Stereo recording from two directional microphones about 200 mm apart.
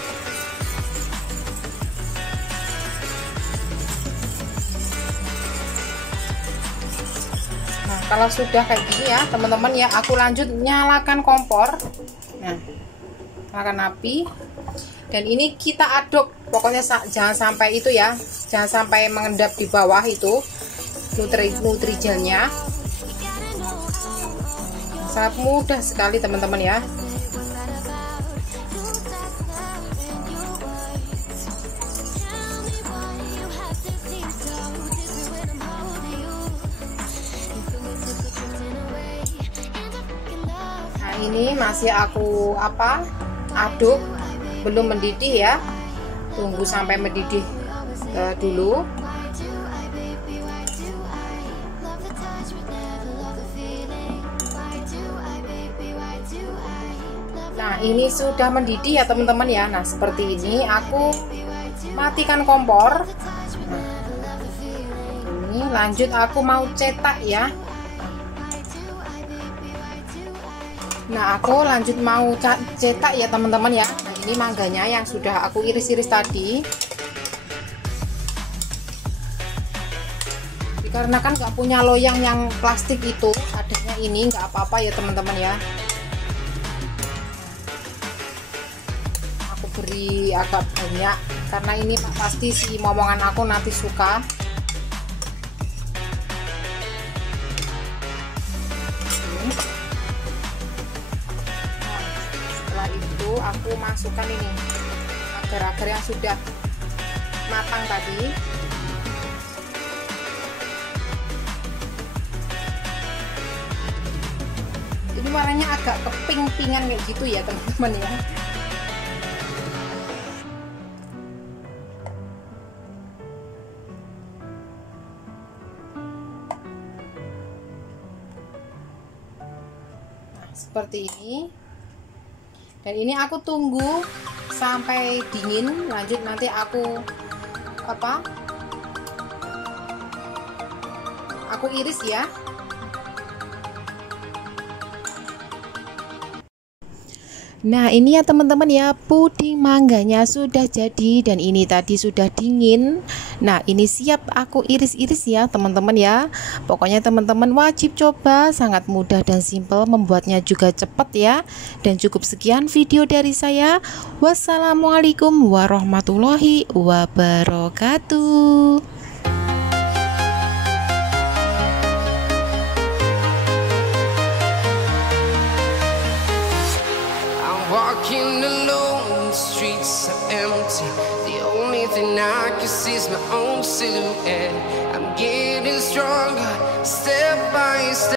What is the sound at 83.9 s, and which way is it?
A woman's voice, 20° left (ahead or behind).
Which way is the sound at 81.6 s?
20° left (ahead or behind).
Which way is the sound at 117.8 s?
15° left (ahead or behind).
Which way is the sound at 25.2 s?
20° left (ahead or behind).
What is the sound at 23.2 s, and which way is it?
Music, centre (ahead or behind).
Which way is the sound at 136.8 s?
Centre (ahead or behind).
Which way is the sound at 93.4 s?
20° left (ahead or behind).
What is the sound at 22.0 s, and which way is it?
A woman's voice, 15° left (ahead or behind).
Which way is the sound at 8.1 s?
15° left (ahead or behind).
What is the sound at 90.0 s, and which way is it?
A woman's voice, 20° left (ahead or behind).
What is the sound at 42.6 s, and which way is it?
A woman's voice, 10° left (ahead or behind).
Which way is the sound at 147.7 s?
40° right (ahead or behind).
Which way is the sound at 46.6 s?
15° left (ahead or behind).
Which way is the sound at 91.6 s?
20° left (ahead or behind).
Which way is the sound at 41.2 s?
15° left (ahead or behind).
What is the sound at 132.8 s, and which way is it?
A woman's voice, 15° left (ahead or behind).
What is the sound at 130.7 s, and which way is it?
A woman's voice, 15° left (ahead or behind).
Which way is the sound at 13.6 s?
10° left (ahead or behind).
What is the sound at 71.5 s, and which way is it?
A woman's voice, 20° left (ahead or behind).